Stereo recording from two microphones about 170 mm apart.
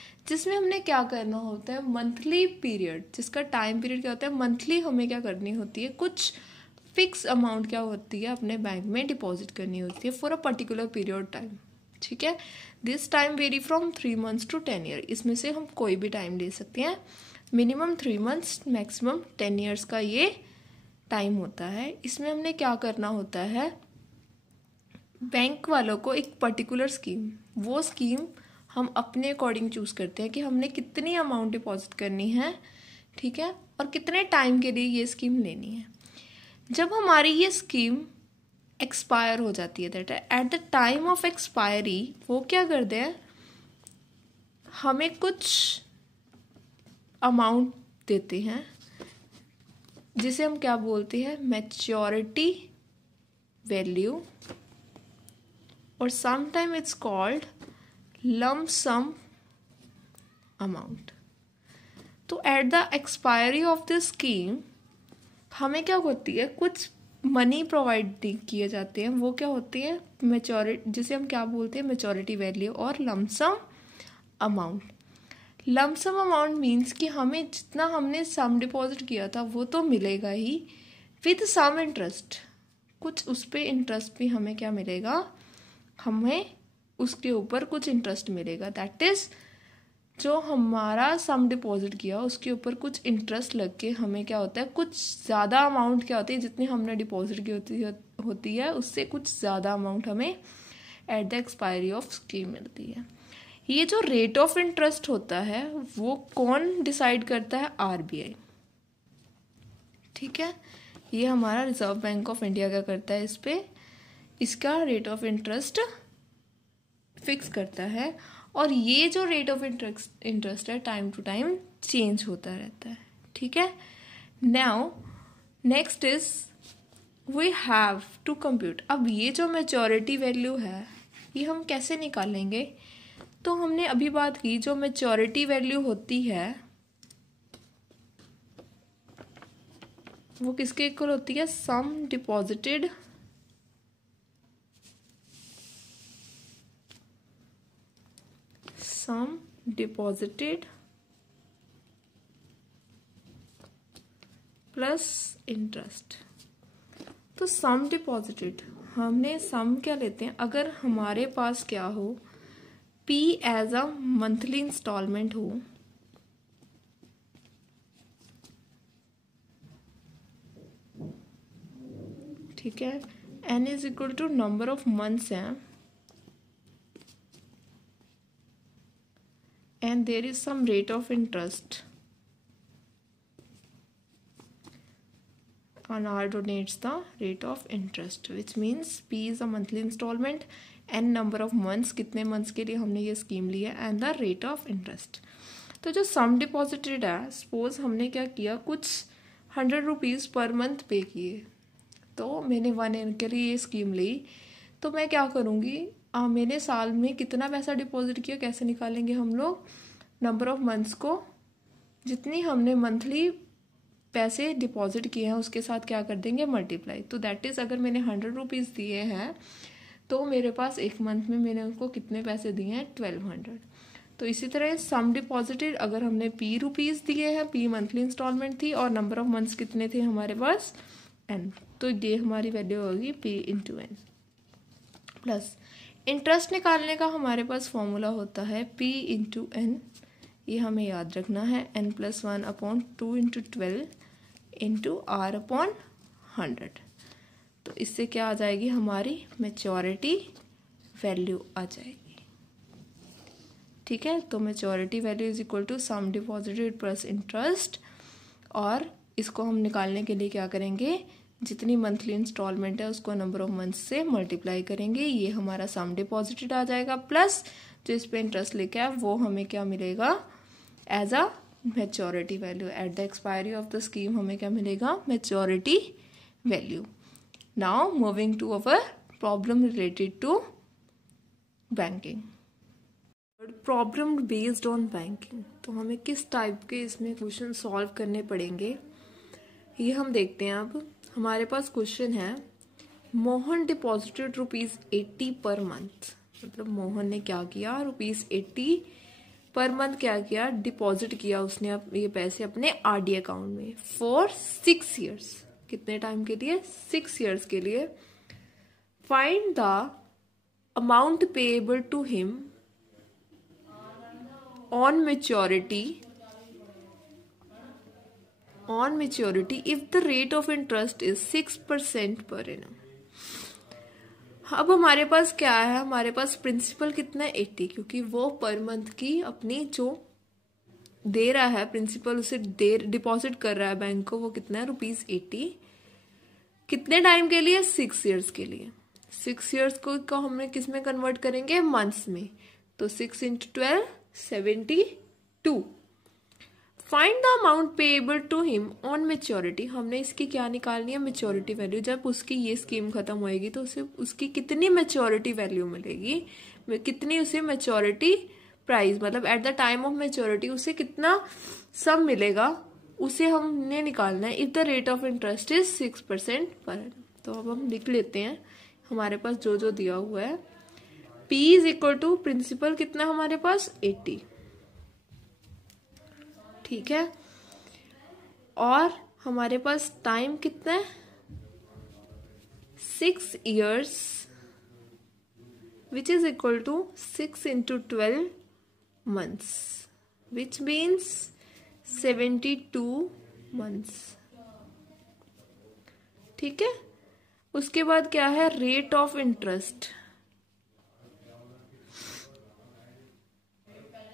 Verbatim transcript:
जिसमें हमने क्या करना होता है, मंथली पीरियड, जिसका टाइम पीरियड क्या होता है, मंथली हमें क्या करनी होती है, कुछ फिक्स अमाउंट क्या होती है अपने बैंक में डिपॉजिट करनी होती है for a particular period time, ठीक है। This time very from three months to ten year, इसमें से हम कोई भी टाइम ले सकते हैं, minimum three months maximum ten years का ये टाइम होता है। इसमें हमने क्या करना होता है, बैंक वालों को एक पर्टिकुलर स्कीम, वो स्कीम हम अपने अकॉर्डिंग चूज़ करते हैं कि हमने कितनी अमाउंट डिपॉजिट करनी है, ठीक है, और कितने टाइम के लिए ये स्कीम लेनी है। जब हमारी ये स्कीम एक्सपायर हो जाती है, दैट है at the time of expiry, वो क्या करते हैं, हमें कुछ अमाउंट देते हैं जिसे हम क्या बोलते हैं, मैच्योरिटी वैल्यू, और sometime it's called lump some amount. तो at the expiry of this scheme हमें क्या होती है, कुछ मनी प्रोवाइड किए जाते हैं, वो क्या होते हैं, मैच्योरिटी, जिसे हम क्या बोलते हैं, मैच्योरिटी वैल्यू और lump some amount. Lump some amount means कि हमें जितना हमने सम डिपॉजिट किया था वो तो मिलेगा ही, विद सम इंटरेस्ट, कुछ उस पर इंटरेस्ट भी हमें क्या मिलेगा, हमें उसके ऊपर कुछ इंटरेस्ट मिलेगा। दैट इज जो हमारा सम डिपॉजिट किया उसके ऊपर कुछ इंटरेस्ट लग के हमें क्या होता है, कुछ ज़्यादा अमाउंट क्या होती है, जितनी हमने डिपॉजिट की होती है होती है उससे कुछ ज़्यादा अमाउंट हमें at the expiry of scheme मिलती है। ये जो रेट ऑफ इंटरेस्ट होता है वो कौन डिसाइड करता है, आरबीआई, ठीक है। ये हमारा रिजर्व बैंक ऑफ इंडिया क्या करता है, इस पे इसका रेट ऑफ इंटरेस्ट फिक्स करता है, और ये जो रेट ऑफ इंटरेस्ट इंटरेस्ट है टाइम टू टाइम चेंज होता रहता है, ठीक है। Now next is we have to compute. अब ये जो मैच्योरिटी वैल्यू है ये हम कैसे निकालेंगे, तो हमने अभी बात की, जो मैच्योरिटी वैल्यू होती है वो किसके इक्वल होती है, सम डिपॉजिटेड सम डिपॉजिटेड प्लस इंटरेस्ट। तो सम डिपॉजिटेड, हमने सम क्या लेते हैं, अगर हमारे पास क्या हो, P as a monthly instalment हो, ठीक है, N is equal to number of months हैं, and there is some rate of interest and R denotes the rate of interest, which means P is a monthly installment and number of months, कितने months के लिए हमने ये scheme ली है, and the rate of interest। तो जो sum deposited है, suppose हमने क्या किया, कुछ हंड्रेड रुपीज़ पर मंथ पे किए, तो मैंने वन ईयर के लिए ये स्कीम ली, तो मैं क्या करूँगी, आ, मैंने साल में कितना पैसा डिपॉजिट किया, कैसे निकालेंगे हम लोग, नंबर ऑफ मंथ्स को, जितनी हमने मंथली पैसे डिपॉजिट किए हैं उसके साथ क्या कर देंगे, मल्टीप्लाई। तो दैट इज़ अगर मैंने हंड्रेड रुपीज़ दिए हैं तो मेरे पास एक मंथ में मैंने उनको कितने पैसे दिए हैं, ट्वेल्व हंड्रेड। तो इसी तरह सम डिपॉजिटेड, अगर हमने पी रुपीज़ दिए हैं, पी मंथली इंस्टॉलमेंट थी और नंबर ऑफ मंथ्स कितने थे हमारे पास, एन, तो ये हमारी वैल्यू होगी P into N. Plus interest निकालने का हमारे पास फॉर्मूला होता है पी इंटू एन, ये हमें याद रखना है, N plus one upon two into twelve into are upon hundred. तो इससे क्या आ जाएगी, हमारी मैच्योरिटी वैल्यू आ जाएगी। ठीक है, तो maturity value is equal to some deposited plus interest, और इसको हम निकालने के लिए क्या करेंगे, जितनी मंथली इंस्टॉलमेंट है उसको नंबर ऑफ मंथ्स से मल्टीप्लाई करेंगे, ये हमारा सम डिपॉजिटेड आ जाएगा, प्लस जो इस पे इंटरेस्ट लेके आए वो हमें क्या मिलेगा as a maturity value. At the expiry of the scheme हमें क्या मिलेगा, maturity value. Now moving to our problem related to banking. Problem based on banking, तो हमें किस टाइप के इसमें क्वेश्चन सॉल्व करने पड़ेंगे ये हम देखते हैं। अब हमारे पास क्वेश्चन है, Mohan deposited rupees eighty per month, मतलब मोहन ने क्या किया, रुपीज एट्टी पर मंथ क्या किया, डिपॉजिट किया उसने ये पैसे अपने आरडी अकाउंट में फॉर सिक्स इयर्स। कितने टाइम के लिए, सिक्स इयर्स के लिए। Find the amount payable to him on maturity on maturity if the rate of interest is six percent per annum। अब हमारे पास क्या है, हमारे पास प्रिंसिपल कितना है, अस्सी, क्योंकि वो पर मंथ की अपनी जो दे रहा है प्रिंसिपल, उसे दे डिपॉजिट कर रहा है बैंक को, वो कितना है, रुपीज एट्टी। कितने टाइम के लिए, सिक्स इयर्स के लिए। सिक्स इयर्स को, को हमने किस में कन्वर्ट करेंगे, मंथ्स में, तो six into twelve seventy two. Find the amount payable to him on maturity, हमने इसकी क्या निकालनी है, मैच्योरिटी वैल्यू। जब उसकी ये स्कीम खत्म होएगी तो उसे उसकी कितनी मैच्योरिटी वैल्यू मिलेगी, कितनी उसे मैच्योरिटी प्राइस, मतलब at the time of maturity उसे कितना सम मिलेगा, उसे हमने निकालना है। If the rate of interest is six percent पर। तो अब हम लिख लेते हैं हमारे पास जो जो दिया हुआ है। P is equal to principal कितना हमारे पास, एट्टी, ठीक है, और हमारे पास टाइम कितना है, six years, which is equal to six into twelve months, which means seventy two months. ठीक है, उसके बाद क्या है, रेट ऑफ इंटरेस्ट,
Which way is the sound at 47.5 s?
Centre (ahead or behind).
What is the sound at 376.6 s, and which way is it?
A woman's voice, centre (ahead or behind).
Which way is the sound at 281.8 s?
5° left (ahead or behind).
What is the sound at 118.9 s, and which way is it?
A woman's voice, centre (ahead or behind).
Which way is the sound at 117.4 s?
Centre (ahead or behind).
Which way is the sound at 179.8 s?
5° left (ahead or behind).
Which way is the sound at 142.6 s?
Centre (ahead or behind).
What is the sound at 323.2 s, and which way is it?
Snort, centre (ahead or behind).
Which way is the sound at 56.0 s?
Centre (ahead or behind).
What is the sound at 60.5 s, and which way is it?
A woman's voice, centre (ahead or behind).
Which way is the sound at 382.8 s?
Centre (ahead or behind).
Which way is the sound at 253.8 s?
5° left (ahead or behind).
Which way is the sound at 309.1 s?
Centre (ahead or behind).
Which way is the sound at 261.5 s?
Centre (ahead or behind).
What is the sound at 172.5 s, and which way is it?
Speech, 5° left (ahead or behind).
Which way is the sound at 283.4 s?
10° left (ahead or behind).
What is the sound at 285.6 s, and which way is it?
A woman's voice, 10° left (ahead or behind).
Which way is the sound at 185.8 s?
Centre (ahead or behind).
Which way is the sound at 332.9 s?
Centre (ahead or behind).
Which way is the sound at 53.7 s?
Centre (ahead or behind).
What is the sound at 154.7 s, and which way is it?
A woman's voice, 10° left (ahead or behind).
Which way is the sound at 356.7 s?
5° left (ahead or behind).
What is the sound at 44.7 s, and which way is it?
A woman's voice, centre (ahead or behind).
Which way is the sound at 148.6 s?
10° left (ahead or behind).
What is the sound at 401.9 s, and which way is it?
Music, centre (ahead or behind).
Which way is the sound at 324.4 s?
10° left (ahead or behind).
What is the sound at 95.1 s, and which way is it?
A woman's voice, 5° right (ahead or behind).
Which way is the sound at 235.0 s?
5° left (ahead or behind).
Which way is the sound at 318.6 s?
Centre (ahead or behind).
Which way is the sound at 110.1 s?
Centre (ahead or behind).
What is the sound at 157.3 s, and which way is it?
A woman's voice, 20° left (ahead or behind).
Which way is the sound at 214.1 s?
5° right (ahead or behind).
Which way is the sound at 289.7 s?
10° left (ahead or behind).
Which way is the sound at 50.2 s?
Centre (ahead or behind).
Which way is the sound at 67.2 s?
Centre (ahead or behind).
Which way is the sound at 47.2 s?
Centre (ahead or behind).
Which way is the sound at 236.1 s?
Centre (ahead or behind).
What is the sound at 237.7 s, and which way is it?
A woman's voice, centre (ahead or behind).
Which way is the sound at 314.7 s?
Centre (ahead or behind).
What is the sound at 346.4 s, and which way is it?
A woman's voice, 10° left (ahead or behind).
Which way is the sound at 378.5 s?
Centre (ahead or behind).